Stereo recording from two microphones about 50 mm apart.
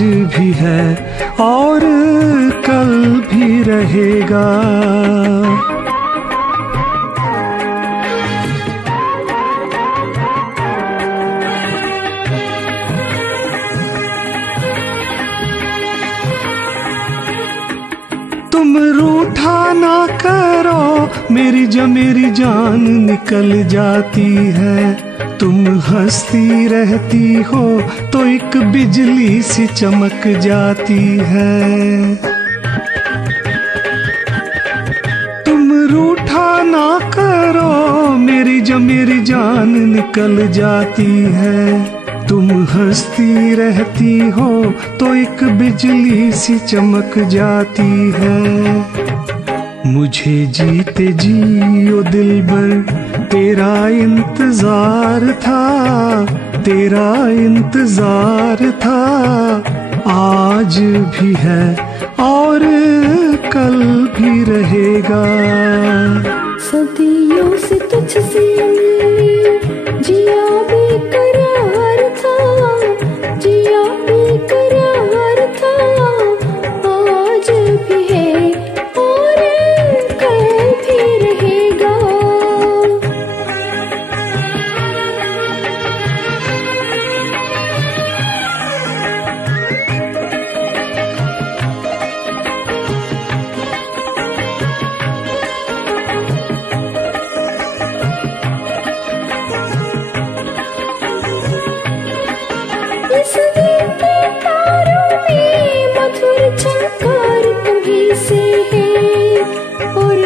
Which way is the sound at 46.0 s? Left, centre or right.
Centre.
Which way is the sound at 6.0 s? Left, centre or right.
Left.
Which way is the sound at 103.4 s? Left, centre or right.
Centre.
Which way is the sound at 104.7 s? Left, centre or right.
Left.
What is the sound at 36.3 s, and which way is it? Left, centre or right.
Speech, centre.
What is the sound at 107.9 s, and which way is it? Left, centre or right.
Music, centre.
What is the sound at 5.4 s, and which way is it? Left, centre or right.
Music, centre.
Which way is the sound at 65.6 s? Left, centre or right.
Centre.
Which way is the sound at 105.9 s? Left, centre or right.
Left.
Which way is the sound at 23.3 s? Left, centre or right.
Centre.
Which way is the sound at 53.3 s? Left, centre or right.
Centre.